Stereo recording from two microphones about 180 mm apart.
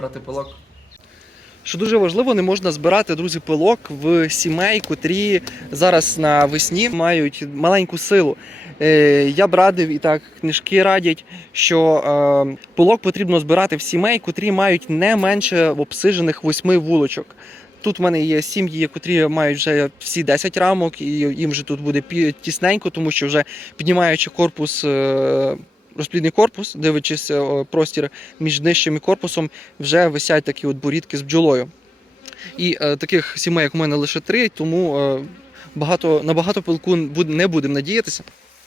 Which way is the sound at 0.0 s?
Centre (ahead or behind).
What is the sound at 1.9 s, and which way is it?
Speech, 15° right (ahead or behind).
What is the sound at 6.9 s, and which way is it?
Speech, 10° right (ahead or behind).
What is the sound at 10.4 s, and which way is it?
Speech, 10° right (ahead or behind).